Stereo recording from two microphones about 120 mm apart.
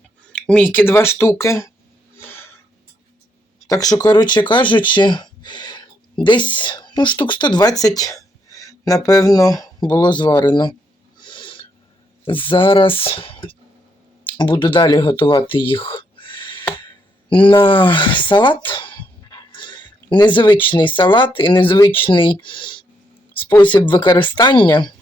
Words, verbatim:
Мікі два штуки. Так що, коротше кажучи, десь, ну, штук сто двадцять, напевно, було зварено. Зараз буду далі готувати їх на салат. Незвичний салат і незвичний спосіб використання.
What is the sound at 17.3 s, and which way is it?
Speech, 45° left (ahead or behind).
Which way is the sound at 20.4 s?
45° left (ahead or behind).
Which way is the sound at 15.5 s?
45° left (ahead or behind).